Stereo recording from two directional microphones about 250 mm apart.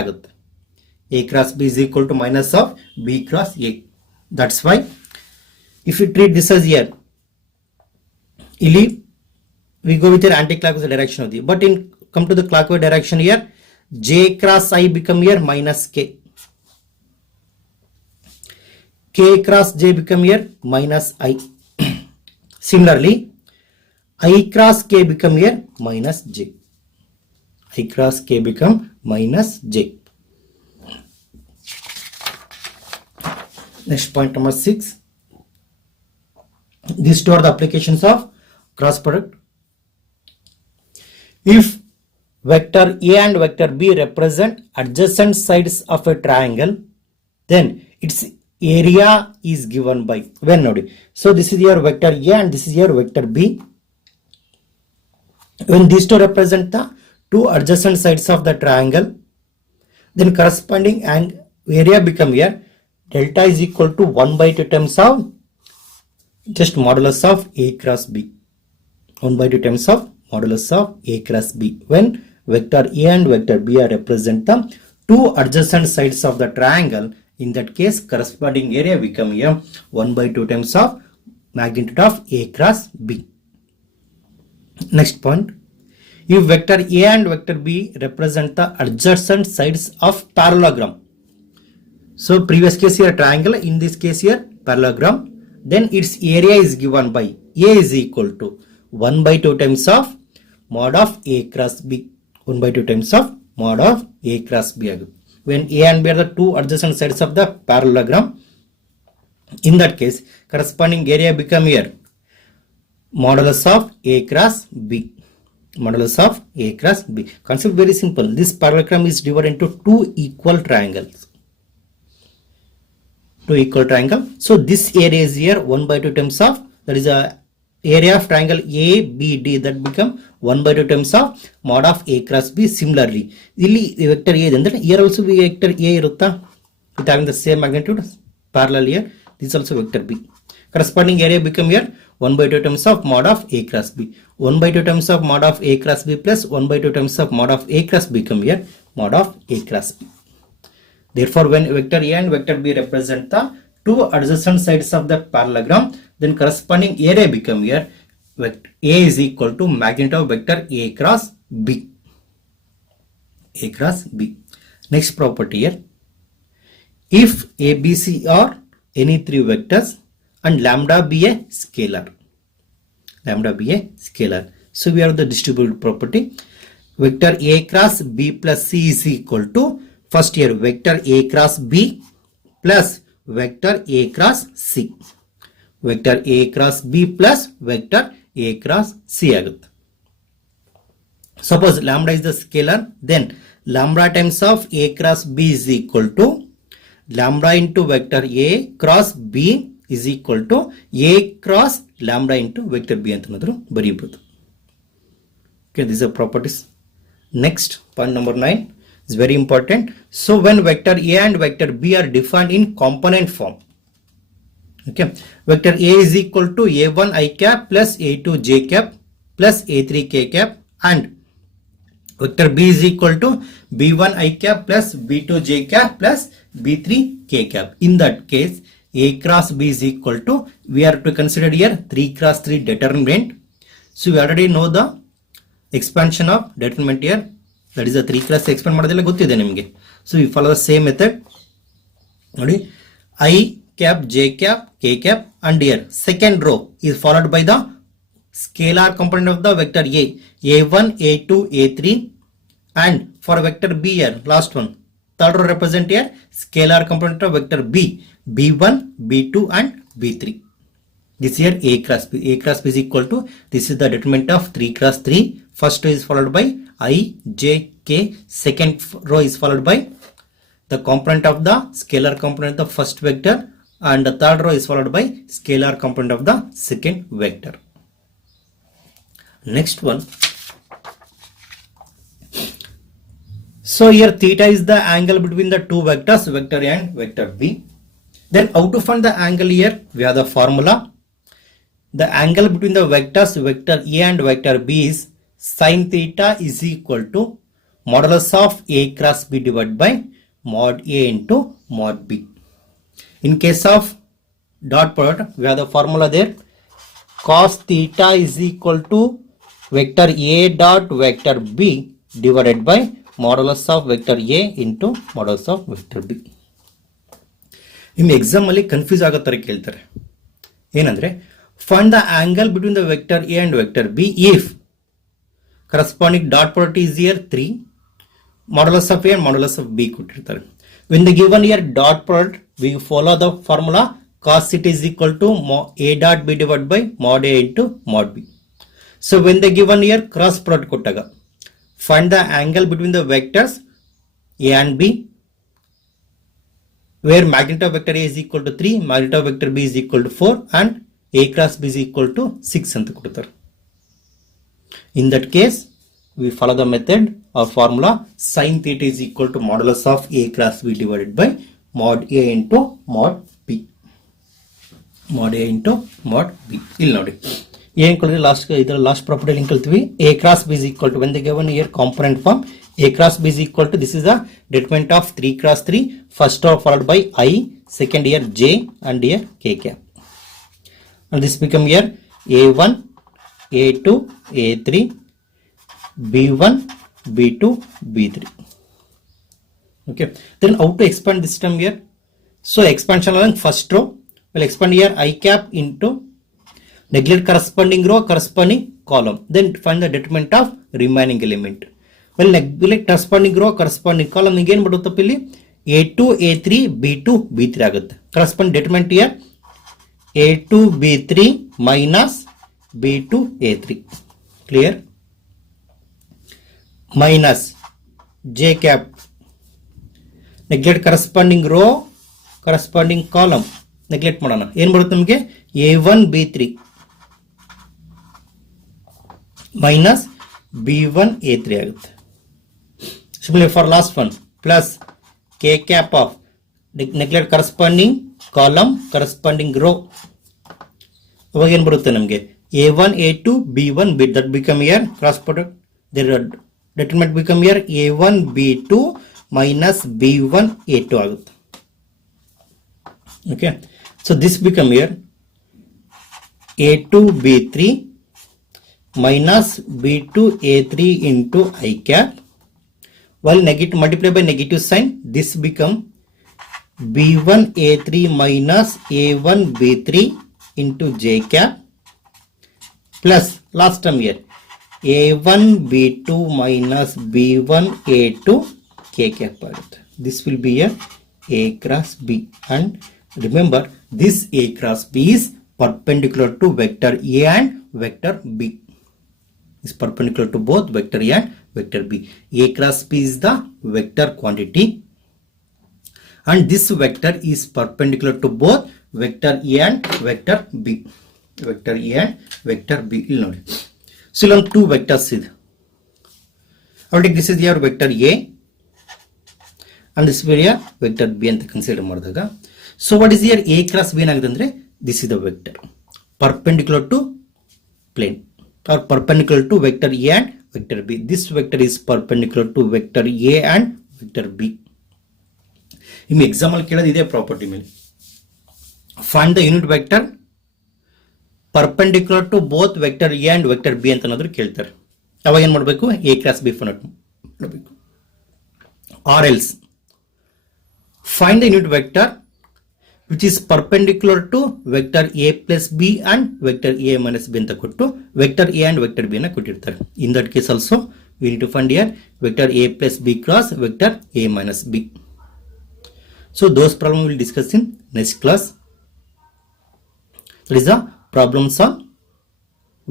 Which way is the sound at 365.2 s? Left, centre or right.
Left.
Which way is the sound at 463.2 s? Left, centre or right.
Left.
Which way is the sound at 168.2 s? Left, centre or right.
Left.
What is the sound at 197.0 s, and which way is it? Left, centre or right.
Speech, left.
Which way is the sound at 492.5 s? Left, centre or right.
Left.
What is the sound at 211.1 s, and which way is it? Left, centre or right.
Speech, left.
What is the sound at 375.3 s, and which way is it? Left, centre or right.
Speech, left.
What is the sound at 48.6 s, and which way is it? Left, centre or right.
Speech, left.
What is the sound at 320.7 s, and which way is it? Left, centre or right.
Speech, left.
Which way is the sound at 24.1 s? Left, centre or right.
Left.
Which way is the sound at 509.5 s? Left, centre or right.
Left.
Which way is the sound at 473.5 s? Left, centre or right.
Left.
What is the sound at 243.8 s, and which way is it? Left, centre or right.
Speech, left.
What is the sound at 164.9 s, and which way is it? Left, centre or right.
Speech, left.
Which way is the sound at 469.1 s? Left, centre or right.
Left.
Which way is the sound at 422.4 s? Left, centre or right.
Left.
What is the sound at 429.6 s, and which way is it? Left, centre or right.
A man's voice, left.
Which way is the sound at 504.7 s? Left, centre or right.
Left.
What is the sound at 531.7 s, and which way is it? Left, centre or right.
Speech, left.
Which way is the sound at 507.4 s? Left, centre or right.
Left.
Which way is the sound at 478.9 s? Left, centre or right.
Left.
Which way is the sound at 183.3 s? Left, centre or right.
Left.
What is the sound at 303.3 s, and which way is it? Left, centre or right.
Speech, left.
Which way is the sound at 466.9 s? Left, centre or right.
Left.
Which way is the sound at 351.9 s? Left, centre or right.
Left.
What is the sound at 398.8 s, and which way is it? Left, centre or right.
Speech, left.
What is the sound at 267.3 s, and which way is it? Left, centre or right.
Speech, left.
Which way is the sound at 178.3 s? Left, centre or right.
Left.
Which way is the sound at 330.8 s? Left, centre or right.
Left.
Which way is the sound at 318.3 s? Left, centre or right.
Left.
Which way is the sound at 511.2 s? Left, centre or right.
Left.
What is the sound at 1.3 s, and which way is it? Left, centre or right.
Speech, left.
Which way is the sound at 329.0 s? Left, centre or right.
Left.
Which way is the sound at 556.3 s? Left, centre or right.
Left.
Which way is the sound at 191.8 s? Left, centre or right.
Left.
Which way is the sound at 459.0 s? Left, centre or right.
Left.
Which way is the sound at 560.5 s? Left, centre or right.
Left.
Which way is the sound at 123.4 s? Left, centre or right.
Left.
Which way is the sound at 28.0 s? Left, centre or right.
Left.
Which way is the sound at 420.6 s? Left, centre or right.
Left.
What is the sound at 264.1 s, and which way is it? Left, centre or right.
Speech, left.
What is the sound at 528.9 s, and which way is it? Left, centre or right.
Speech, left.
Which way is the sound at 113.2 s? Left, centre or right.
Left.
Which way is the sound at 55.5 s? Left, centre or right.
Left.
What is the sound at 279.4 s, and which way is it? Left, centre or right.
Speech, left.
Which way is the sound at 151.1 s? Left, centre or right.
Left.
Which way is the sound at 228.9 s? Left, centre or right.
Left.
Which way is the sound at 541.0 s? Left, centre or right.
Left.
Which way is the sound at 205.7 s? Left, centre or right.
Left.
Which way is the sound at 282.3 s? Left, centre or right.
Left.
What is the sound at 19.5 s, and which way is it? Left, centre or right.
Speech, left.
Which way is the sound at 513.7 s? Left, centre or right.
Left.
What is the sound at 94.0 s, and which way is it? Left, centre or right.
Speech, left.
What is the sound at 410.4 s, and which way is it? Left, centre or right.
Speech, left.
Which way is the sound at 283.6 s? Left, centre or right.
Left.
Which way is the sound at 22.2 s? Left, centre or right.
Left.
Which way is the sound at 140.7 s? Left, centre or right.
Left.